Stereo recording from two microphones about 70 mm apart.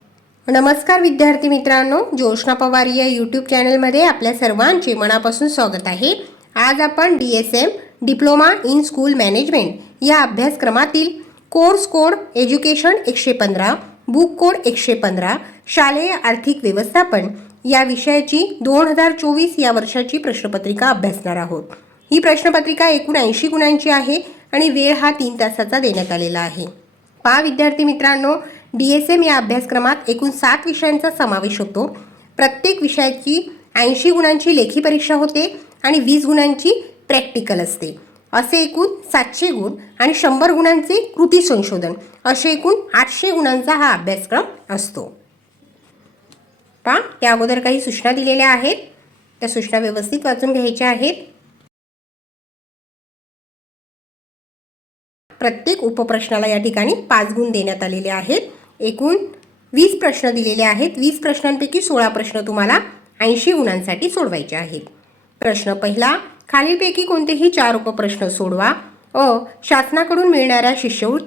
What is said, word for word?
नमस्कार विद्यार्थी मित्रांनो, ज्योत्स्ना पवार या यूट्यूब चॅनलमध्ये आपल्या सर्वांचे मनापासून स्वागत आहे। आज आपण D S M diploma in school management या अभ्यासक्रमातील कोर्स कोड एज्युकेशन एकशे पंधरा, बुक कोड एकशे पंधरा, शालेय आर्थिक व्यवस्थापन या विषयाची दोन हजार चोवीस या वर्षाची प्रश्नपत्रिका अभ्यासणार आहोत। ही प्रश्नपत्रिका एकूण ऐंशी गुणांची आहे आणि वेळ हा तीन तासाचा देण्यात आलेला आहे। पहा विद्यार्थी मित्रांनो, डी एस एम या अभ्यासक्रमात एकूण सात विषयांचा समावेश होतो। प्रत्येक विषयाची ऐंशी गुणांची लेखी परीक्षा होते आणि वीस गुणांची प्रॅक्टिकल असते। असे एकूण सातशे गुण आणि शंभर गुणांचे कृती संशोधन असे एकूण आठशे गुणांचा हा अभ्यासक्रम असतो। पहा, त्या अगोदर काही सूचना दिलेल्या आहेत, त्या सूचना व्यवस्थित वाचून घ्यायच्या आहेत। प्रत्येक उपप्रश्नाला या ठिकाणी पाच गुण देण्यात आलेले आहेत। एकूण वीस प्रश्न दिलेले आहेत। वीस प्रश्नांपैकी सोळा प्रश्न तुम्हाला ऐंशी गुणांसाठी सोडवायचे आहेत। प्रश्न पहिला, खालीलपैकी कोणतेही चार उपप्रश्न सोडवा। अ, शासनाकडून मिळणाऱ्या शिष्यवृत्ती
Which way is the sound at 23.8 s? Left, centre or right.
Left.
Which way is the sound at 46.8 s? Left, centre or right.
Left.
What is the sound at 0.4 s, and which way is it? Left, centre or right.
A woman's voice, left.